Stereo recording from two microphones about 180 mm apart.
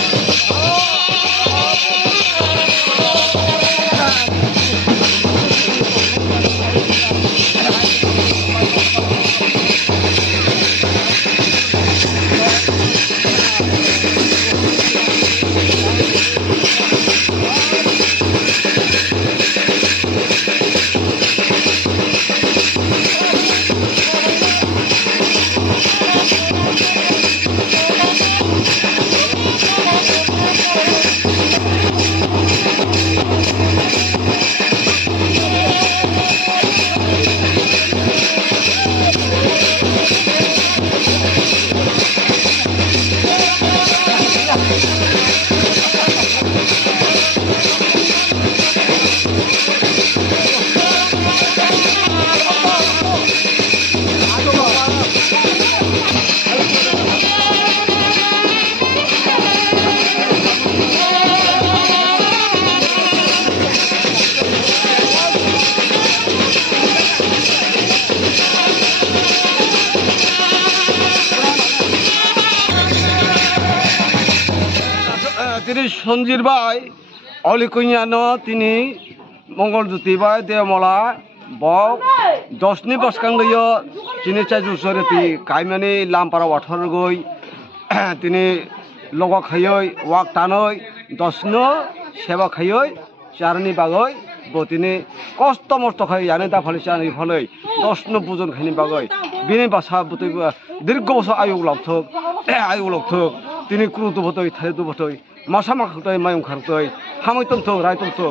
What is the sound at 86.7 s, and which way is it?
A man's voice, centre (ahead or behind).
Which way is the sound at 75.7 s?
Centre (ahead or behind).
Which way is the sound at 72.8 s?
85° right.